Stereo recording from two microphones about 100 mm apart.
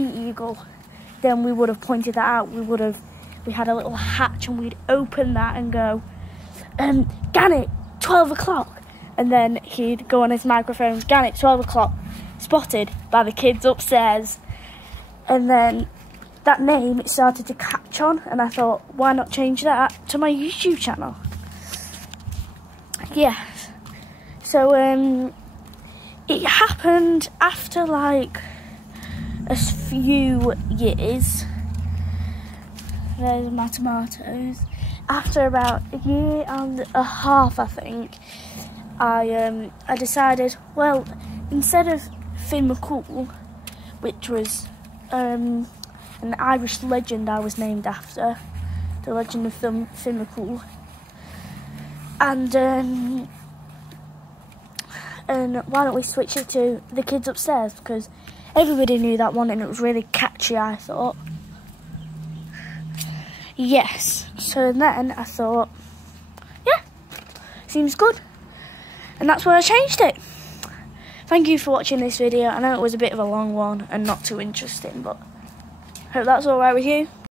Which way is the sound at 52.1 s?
5° left (ahead or behind).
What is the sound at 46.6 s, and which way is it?
A woman's voice, 10° left (ahead or behind).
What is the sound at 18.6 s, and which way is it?
Speech, 20° left (ahead or behind).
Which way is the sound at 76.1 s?
10° left (ahead or behind).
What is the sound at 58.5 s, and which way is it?
A woman's voice, 50° left (ahead or behind).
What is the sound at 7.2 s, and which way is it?
Speech, 15° left (ahead or behind).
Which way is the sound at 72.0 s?
20° left (ahead or behind).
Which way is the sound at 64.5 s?
40° left (ahead or behind).